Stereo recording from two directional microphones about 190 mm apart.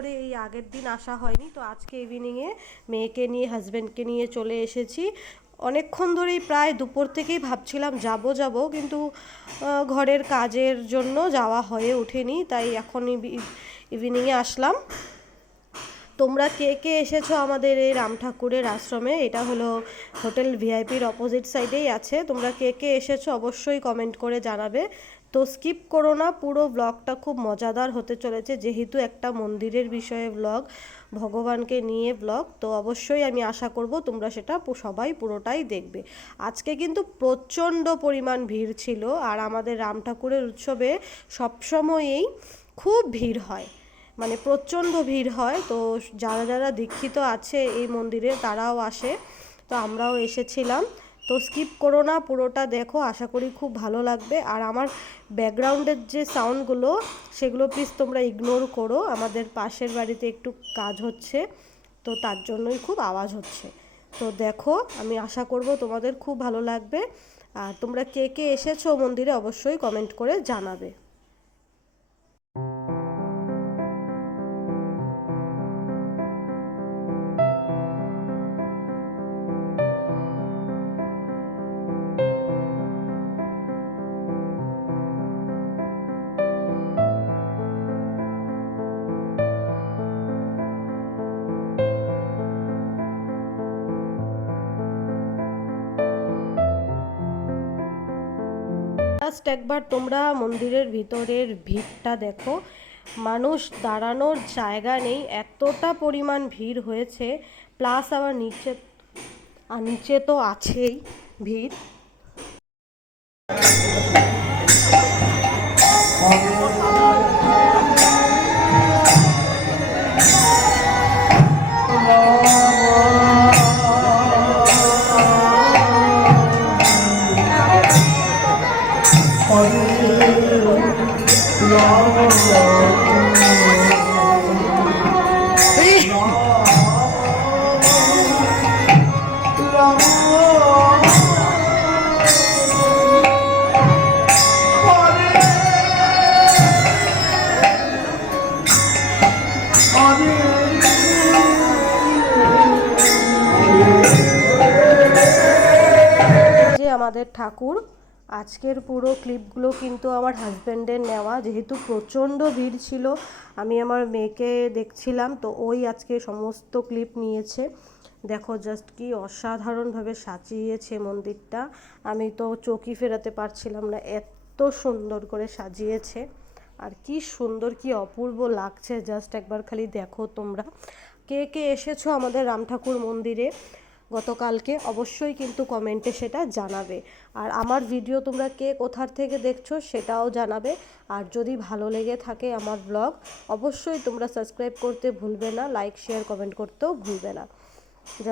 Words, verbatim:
এই আগের দিন আসা হয়নি, তো আজকে ইভিনিংয়ে মেয়েকে নিয়ে হাজব্যান্ডকে নিয়ে চলে এসেছি। অনেকক্ষণ ধরেই প্রায় দুপুর থেকেই ভাবছিলাম যাব যাব কিন্তু ঘরের কাজের জন্য যাওয়া হয়ে ওঠেনি, তাই এখন ইভিনিংয়ে আসলাম। তোমরা কে কে এসেছো আমাদের এই রাম ঠাকুরের আশ্রমে? এটা হলো হোটেল ভিআইপির অপোজিট সাইডেই আছে। তোমরা কে কে এসেছো অবশ্যই কমেন্ট করে জানাবে। তো স্কিপ করো না, পুরো ব্লগটা খুব মজাদার হতে চলেছে, যেহেতু একটা মন্দিরের বিষয়ে ব্লগ, ভগবানকে নিয়ে ব্লগ, তো অবশ্যই আমি আশা করব তোমরা সেটা সবাই পুরোটাই দেখবে। আজকে কিন্তু প্রচণ্ড পরিমাণ ভিড় ছিল, আর আমাদের রাম ঠাকুরের উৎসবে সবসময়েই খুব ভিড় হয়, মানে প্রচণ্ড ভিড় হয়। তো যারা যারা দীক্ষিত আছে এই মন্দিরে তারাও আসে, তো আমরাও এসেছিলাম। তো স্কিপ করো না, পুরোটা দেখো, আশা করি খুব ভালো লাগবে। আর আমার ব্যাকগ্রাউন্ডের যে সাউন্ডগুলো সেগুলো প্লিজ তোমরা ইগনোর করো, আমাদের পাশের বাড়িতে একটু কাজ হচ্ছে, তো তার জন্যই খুব আওয়াজ হচ্ছে। তো দেখো, আমি আশা করব তোমাদের খুব ভালো লাগবে। আর তোমরা কে কে এসেছো মন্দিরে অবশ্যই কমেন্ট করে জানাবে। জাস্ট একবার তোমরা মন্দিরের ভিতরের ভিড়টা দেখো, মানুষ দাঁড়ানোর জায়গা নেই, এতটা পরিমাণ ভিড় হয়েছে। প্লাস আবার নিচে আর নিচে তো আছেই ভিড়। আমাদের ঠাকুর, আজকের পুরো ক্লিপগুলো কিন্তু আমার হাজব্যান্ডের নেওয়া, যেহেতু প্রচণ্ড ভিড় ছিল। আমি আমার মেয়েকে দেখছিলাম, তো ওই আজকে সমস্ত ক্লিপ নিয়েছে। দেখো জাস্ট কি অসাধারণভাবে সাজিয়েছে মন্দিরটা, আমি তো চোখই ফেরাতে পারছিলাম না, এত সুন্দর করে সাজিয়েছে। আর কি সুন্দর, কি অপূর্ব লাগছে, জাস্ট একবার খালি দেখো তোমরা। কে কে এসেছো আমাদের রাম ঠাকুর মন্দিরে গতকালকে অবশ্যই কিন্তু কমেন্টে সেটা জানাবে। আর আমার ভিডিও তোমরা কে কোথার থেকে দেখছো সেটাও জানাবে। আর যদি ভালো লেগে থাকে আমার ব্লগ অবশ্যই তোমরা সাবস্ক্রাইব করতে ভুলবে না, লাইক শেয়ার কমেন্ট করতেও ভুলবে না।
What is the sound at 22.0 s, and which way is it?
Speech, 5° left (ahead or behind).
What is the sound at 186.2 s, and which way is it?
A woman's voice, 5° left (ahead or behind).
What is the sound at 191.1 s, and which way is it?
A woman's voice, 20° right (ahead or behind).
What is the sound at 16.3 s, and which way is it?
Speech, 10° left (ahead or behind).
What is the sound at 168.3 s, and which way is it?
A woman's voice, 5° left (ahead or behind).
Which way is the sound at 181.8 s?
15° left (ahead or behind).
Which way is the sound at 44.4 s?
5° left (ahead or behind).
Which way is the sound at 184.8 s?
5° left (ahead or behind).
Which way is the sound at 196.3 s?
10° right (ahead or behind).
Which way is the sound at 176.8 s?
5° left (ahead or behind).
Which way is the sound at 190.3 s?
Centre (ahead or behind).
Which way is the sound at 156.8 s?
20° left (ahead or behind).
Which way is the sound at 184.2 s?
20° left (ahead or behind).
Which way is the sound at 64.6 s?
10° left (ahead or behind).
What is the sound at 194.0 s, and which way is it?
A woman's voice, 15° right (ahead or behind).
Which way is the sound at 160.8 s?
10° left (ahead or behind).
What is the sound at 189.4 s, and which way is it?
A woman's voice, centre (ahead or behind).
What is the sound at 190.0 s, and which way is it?
A woman's voice, 20° right (ahead or behind).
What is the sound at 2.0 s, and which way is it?
Speech, 5° left (ahead or behind).